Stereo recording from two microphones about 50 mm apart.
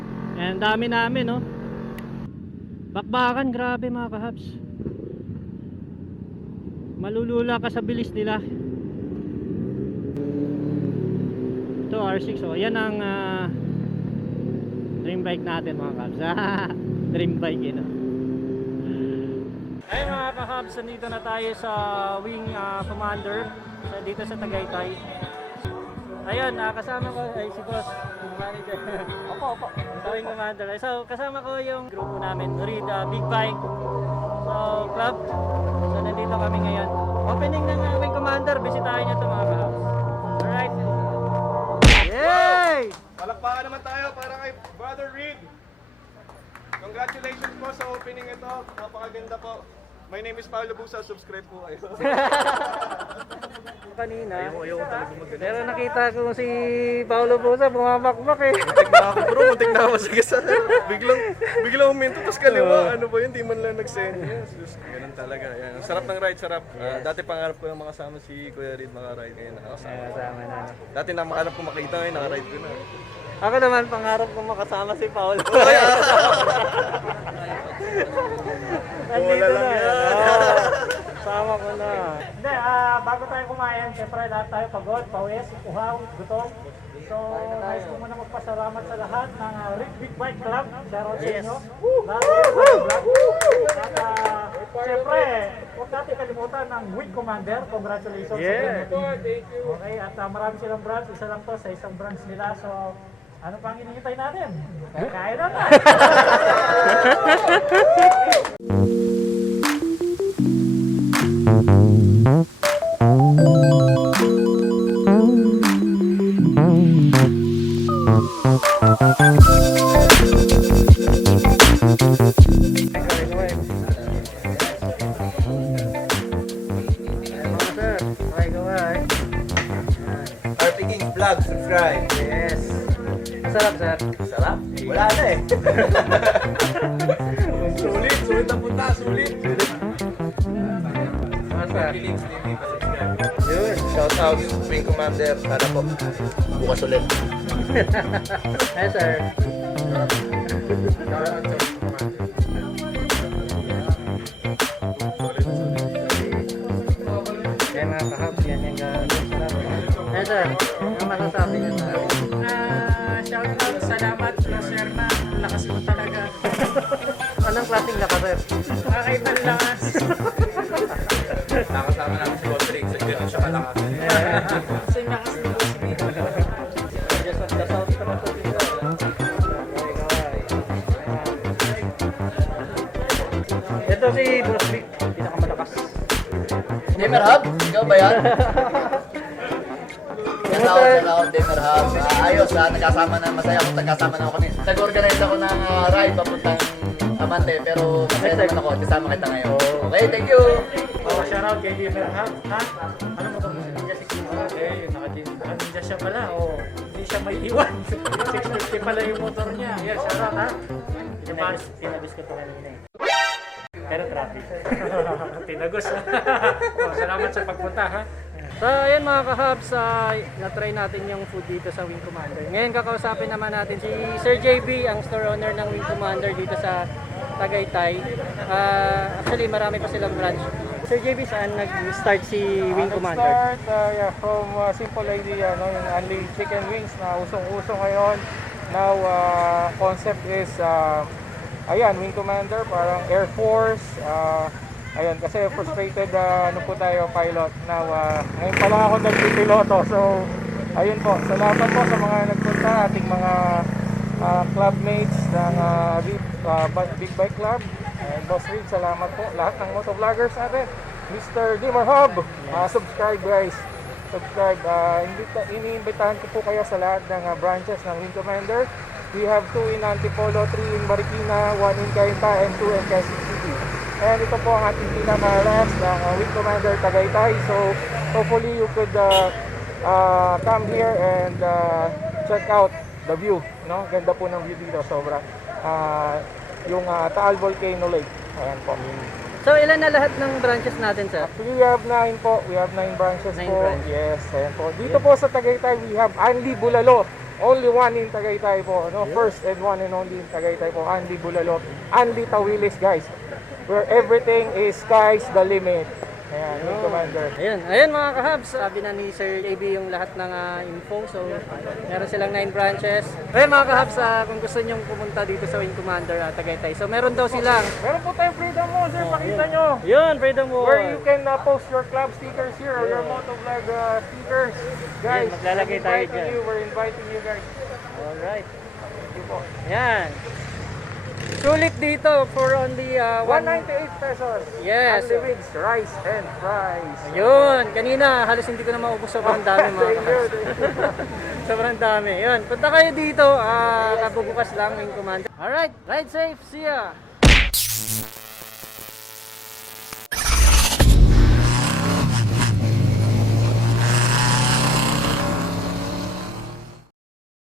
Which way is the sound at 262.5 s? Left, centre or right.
Right.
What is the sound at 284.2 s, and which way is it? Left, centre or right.
Speech, right.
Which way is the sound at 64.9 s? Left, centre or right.
Right.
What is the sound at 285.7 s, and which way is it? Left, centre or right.
Speech, right.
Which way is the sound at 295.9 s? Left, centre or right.
Right.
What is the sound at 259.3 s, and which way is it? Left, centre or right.
Speech, right.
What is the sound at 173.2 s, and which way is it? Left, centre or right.
Music, right.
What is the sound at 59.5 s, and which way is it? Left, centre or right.
Speech, centre.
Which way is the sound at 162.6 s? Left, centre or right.
Right.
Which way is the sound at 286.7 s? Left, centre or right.
Right.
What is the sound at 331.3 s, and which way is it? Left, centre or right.
Speech, right.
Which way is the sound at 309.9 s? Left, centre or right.
Right.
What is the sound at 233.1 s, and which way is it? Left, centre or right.
Speech, centre.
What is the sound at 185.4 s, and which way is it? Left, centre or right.
Music, centre.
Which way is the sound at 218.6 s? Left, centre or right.
Right.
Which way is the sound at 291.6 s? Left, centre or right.
Right.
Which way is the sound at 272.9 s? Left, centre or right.
Left.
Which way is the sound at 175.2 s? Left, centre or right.
Centre.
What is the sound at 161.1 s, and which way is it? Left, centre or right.
Speech, centre.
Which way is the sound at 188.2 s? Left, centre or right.
Centre.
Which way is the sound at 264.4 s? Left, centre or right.
Right.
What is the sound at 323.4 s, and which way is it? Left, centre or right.
Speech, centre.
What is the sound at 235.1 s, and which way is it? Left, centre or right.
Speech, right.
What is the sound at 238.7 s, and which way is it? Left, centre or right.
Speech, right.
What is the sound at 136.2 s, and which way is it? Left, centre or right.
Music, centre.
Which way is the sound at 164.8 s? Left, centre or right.
Centre.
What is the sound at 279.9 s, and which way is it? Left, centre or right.
Speech, right.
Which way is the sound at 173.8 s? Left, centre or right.
Centre.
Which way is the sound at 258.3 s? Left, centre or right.
Centre.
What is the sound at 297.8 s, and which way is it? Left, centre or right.
Speech, right.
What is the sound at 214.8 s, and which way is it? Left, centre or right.
Chuckle, centre.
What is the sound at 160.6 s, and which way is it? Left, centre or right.
Music, centre.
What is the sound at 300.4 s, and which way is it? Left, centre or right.
Speech, right.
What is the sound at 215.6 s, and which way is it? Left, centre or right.
Speech, centre.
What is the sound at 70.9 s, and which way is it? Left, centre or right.
A man's voice, right.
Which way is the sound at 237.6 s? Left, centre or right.
Right.